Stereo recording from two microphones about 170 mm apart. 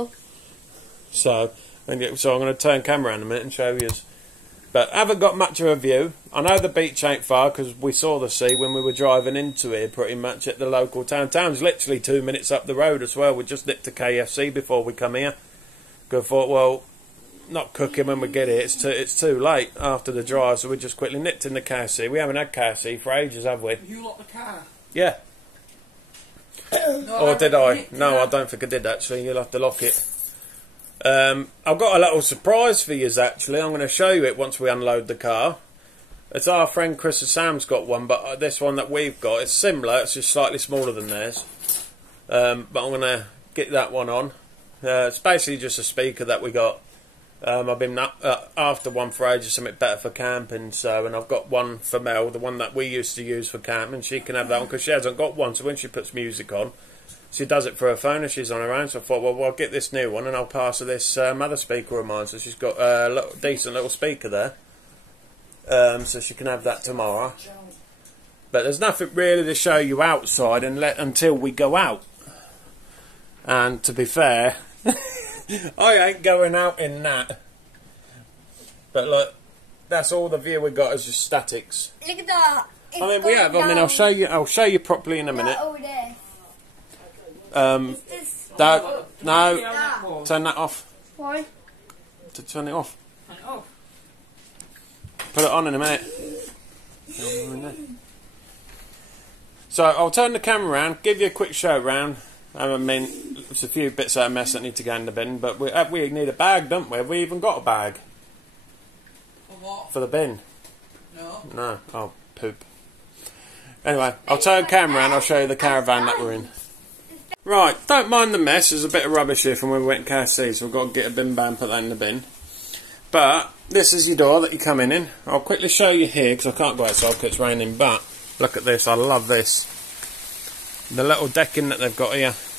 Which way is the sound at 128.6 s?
10° right (ahead or behind).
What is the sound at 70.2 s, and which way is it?
A man's voice, 10° right (ahead or behind).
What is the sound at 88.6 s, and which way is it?
A man's voice, centre (ahead or behind).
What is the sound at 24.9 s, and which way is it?
Speech, centre (ahead or behind).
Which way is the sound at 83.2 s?
80° right.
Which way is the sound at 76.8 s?
30° right (ahead or behind).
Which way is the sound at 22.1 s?
5° left (ahead or behind).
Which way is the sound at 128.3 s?
25° right (ahead or behind).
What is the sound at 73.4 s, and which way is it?
Speech, 5° right (ahead or behind).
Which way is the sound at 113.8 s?
Centre (ahead or behind).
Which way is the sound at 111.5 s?
10° left (ahead or behind).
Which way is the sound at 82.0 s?
60° right (ahead or behind).